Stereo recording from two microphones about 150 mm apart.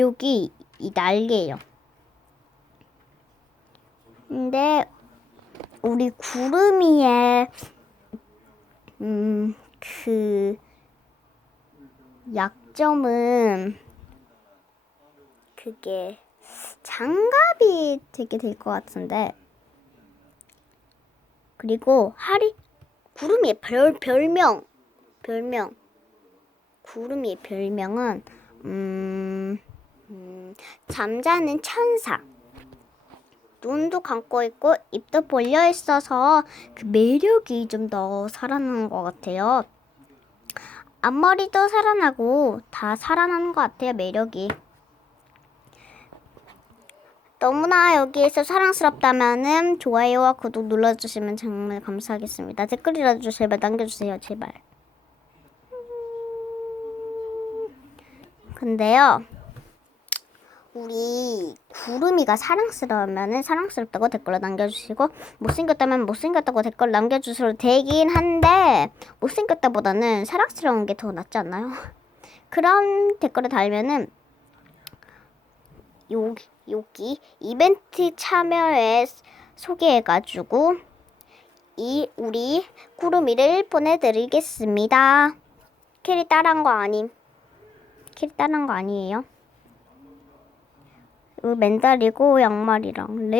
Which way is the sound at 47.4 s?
5° left (ahead or behind).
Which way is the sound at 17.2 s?
20° left (ahead or behind).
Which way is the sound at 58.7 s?
5° left (ahead or behind).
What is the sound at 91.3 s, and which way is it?
A woman's voice, 15° left (ahead or behind).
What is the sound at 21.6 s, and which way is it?
Speech, 10° left (ahead or behind).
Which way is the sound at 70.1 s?
5° right (ahead or behind).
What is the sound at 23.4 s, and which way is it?
Speech, 5° left (ahead or behind).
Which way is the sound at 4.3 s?
Centre (ahead or behind).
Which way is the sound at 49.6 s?
10° right (ahead or behind).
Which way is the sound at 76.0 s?
5° left (ahead or behind).